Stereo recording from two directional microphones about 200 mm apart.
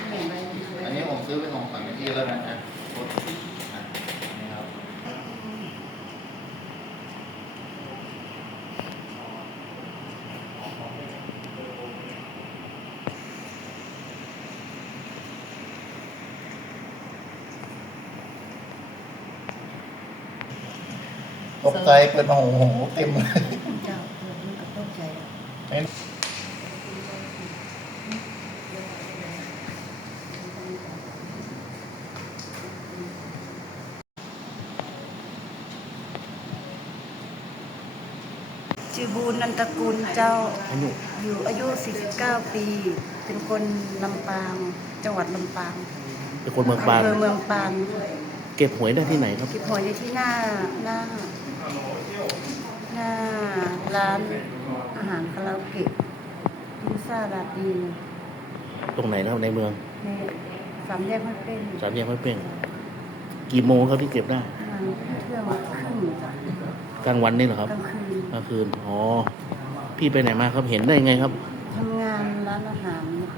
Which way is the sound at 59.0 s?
30° right (ahead or behind).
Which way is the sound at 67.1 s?
30° right (ahead or behind).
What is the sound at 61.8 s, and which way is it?
A man's voice, 30° right (ahead or behind).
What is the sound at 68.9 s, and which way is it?
A man's voice, 30° right (ahead or behind).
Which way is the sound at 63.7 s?
25° right (ahead or behind).